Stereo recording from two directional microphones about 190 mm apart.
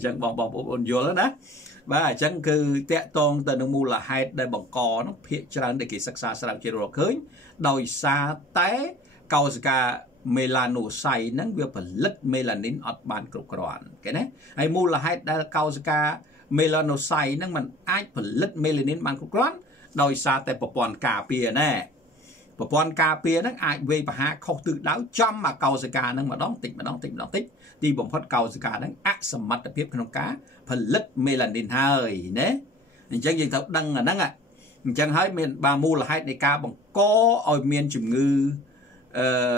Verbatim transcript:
chẳng bỏ bỏ bộ ổn vô đó và chẳng cứ tệ tôn từ nông mù là hai đời bằng cò nó phía tràn để kỳ sắc xa sao chế độ khơi đòi xa té cầu cả melanocyte nắng việc phần lất melanin ở bàn cực đoan cái này hay mù là hai đời cầu cả melanocyte nắng mình ai phần lất melanin bàn cực đoan đòi xa tại bộ phận cà phê nè bộ phận cà phê nắng ai về và hạ không tự đáo chăm mà cầu cả nắng mà đóng tịnh mà đóng tịnh đóng tích đi bồng phát cầu cả nắng ác sầm mặt tập tiếp con cá phần lất melanin hơi nè chẳng gì thật đăng là đăng ạ chẳng hỏi miền ba mu là hai đại ca bằng có ở miền chủng ngư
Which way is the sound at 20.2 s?
10° left (ahead or behind).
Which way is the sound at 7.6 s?
15° left (ahead or behind).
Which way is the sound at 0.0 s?
10° left (ahead or behind).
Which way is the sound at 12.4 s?
15° left (ahead or behind).